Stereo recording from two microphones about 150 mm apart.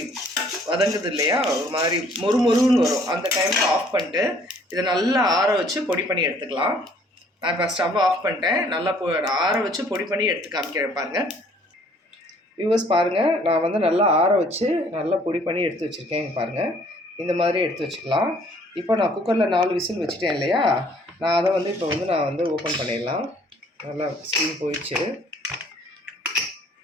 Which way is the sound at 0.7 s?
25° right (ahead or behind).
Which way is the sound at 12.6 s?
35° right (ahead or behind).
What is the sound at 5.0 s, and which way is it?
Speech, 25° right (ahead or behind).